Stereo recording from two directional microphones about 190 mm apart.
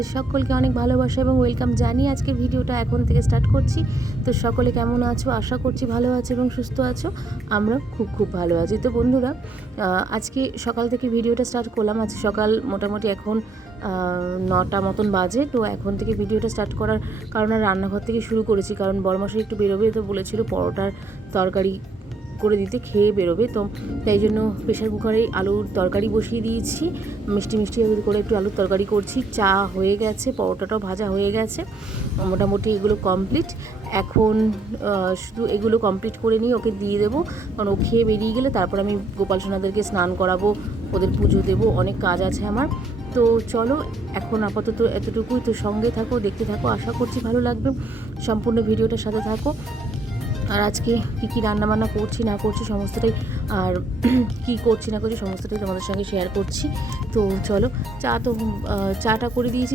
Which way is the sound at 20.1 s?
10° right (ahead or behind).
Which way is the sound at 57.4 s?
15° right (ahead or behind).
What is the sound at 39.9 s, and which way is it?
Speech, 15° right (ahead or behind).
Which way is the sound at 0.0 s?
20° right (ahead or behind).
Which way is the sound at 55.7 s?
25° right (ahead or behind).